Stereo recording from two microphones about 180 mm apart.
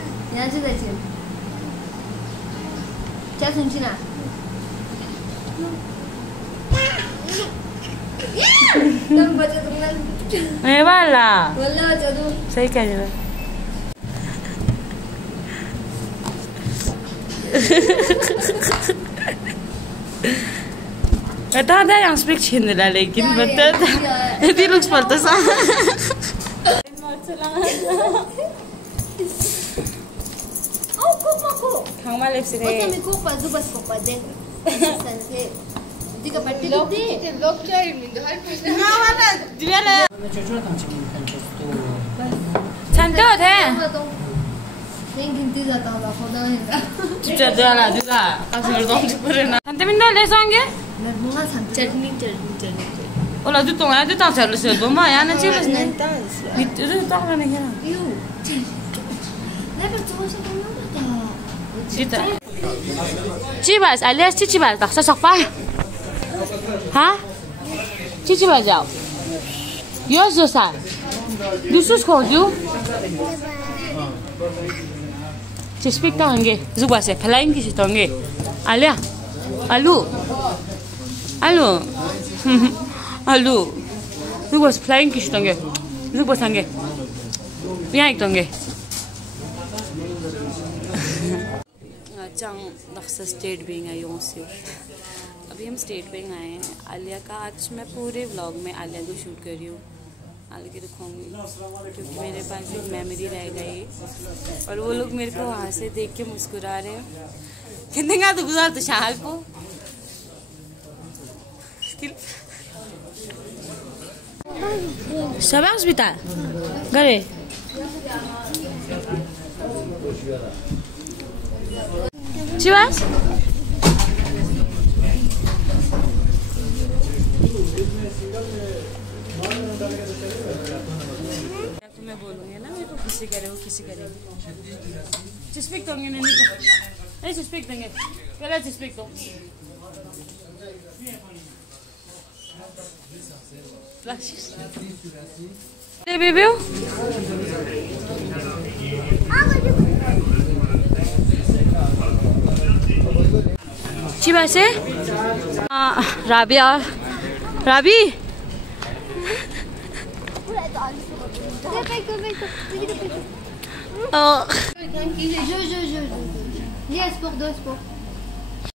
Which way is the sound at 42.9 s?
5° left (ahead or behind).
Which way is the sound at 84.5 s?
10° right (ahead or behind).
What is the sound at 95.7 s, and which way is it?
A woman's voice, 5° right (ahead or behind).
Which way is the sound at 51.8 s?
45° right (ahead or behind).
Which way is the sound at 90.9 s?
Centre (ahead or behind).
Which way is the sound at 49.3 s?
5° left (ahead or behind).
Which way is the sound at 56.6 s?
15° left (ahead or behind).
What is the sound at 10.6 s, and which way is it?
A woman's voice, 10° left (ahead or behind).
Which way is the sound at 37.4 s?
50° right (ahead or behind).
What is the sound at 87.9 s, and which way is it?
A woman's voice, centre (ahead or behind).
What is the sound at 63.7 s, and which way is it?
A woman's voice, centre (ahead or behind).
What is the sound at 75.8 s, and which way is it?
Speech, 20° right (ahead or behind).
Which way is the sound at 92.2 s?
Centre (ahead or behind).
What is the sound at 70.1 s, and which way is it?
A woman's voice, 20° right (ahead or behind).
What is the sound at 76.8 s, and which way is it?
A woman's voice, centre (ahead or behind).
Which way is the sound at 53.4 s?
Centre (ahead or behind).